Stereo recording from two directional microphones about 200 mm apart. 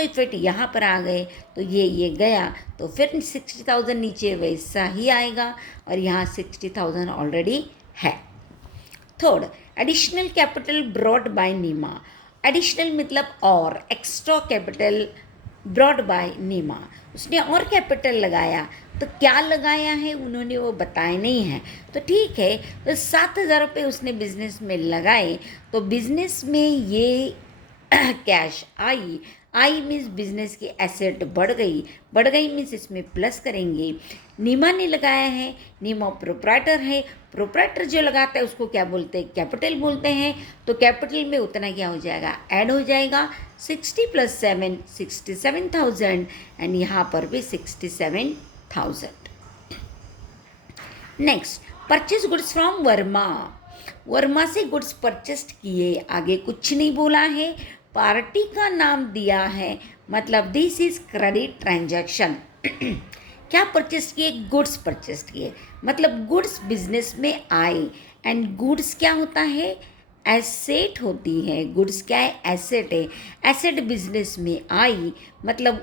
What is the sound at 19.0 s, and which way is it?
A woman's voice, 45° left (ahead or behind).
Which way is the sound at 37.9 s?
45° left (ahead or behind).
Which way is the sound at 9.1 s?
45° left (ahead or behind).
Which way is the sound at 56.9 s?
45° left (ahead or behind).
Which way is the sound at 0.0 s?
40° left (ahead or behind).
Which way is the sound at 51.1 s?
45° left (ahead or behind).